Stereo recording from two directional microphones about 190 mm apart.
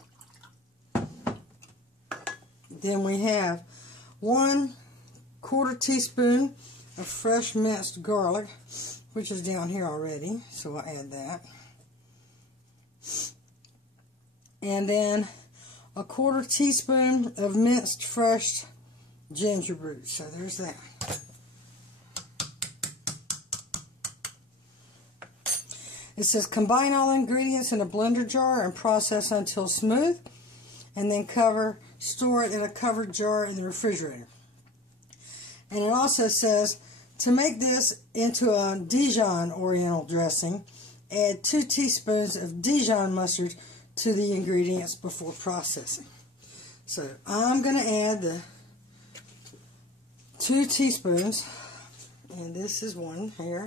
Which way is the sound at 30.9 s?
25° left (ahead or behind).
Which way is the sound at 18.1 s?
25° left (ahead or behind).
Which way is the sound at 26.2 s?
25° left (ahead or behind).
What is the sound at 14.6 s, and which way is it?
Speech, 25° left (ahead or behind).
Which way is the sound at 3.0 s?
25° left (ahead or behind).